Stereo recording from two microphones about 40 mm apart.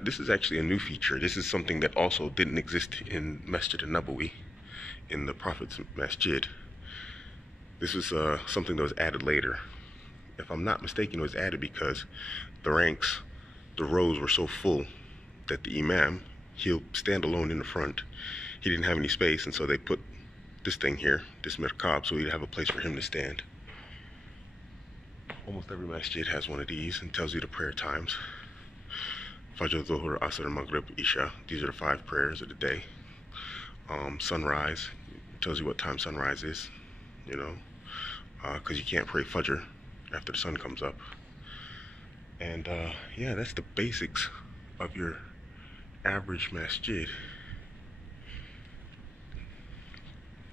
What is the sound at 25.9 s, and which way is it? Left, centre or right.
Speech, centre.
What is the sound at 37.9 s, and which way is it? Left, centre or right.
Frog, left.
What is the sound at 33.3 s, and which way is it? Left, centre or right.
Crow, left.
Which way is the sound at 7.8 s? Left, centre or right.
Centre.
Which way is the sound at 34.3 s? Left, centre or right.
Centre.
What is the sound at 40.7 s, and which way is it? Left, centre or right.
Speech, left.